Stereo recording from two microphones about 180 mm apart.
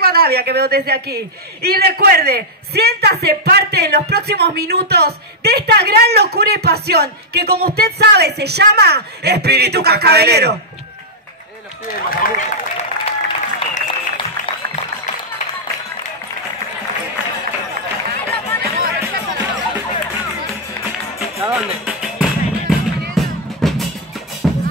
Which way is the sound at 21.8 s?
5° right (ahead or behind).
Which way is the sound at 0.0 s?
60° right (ahead or behind).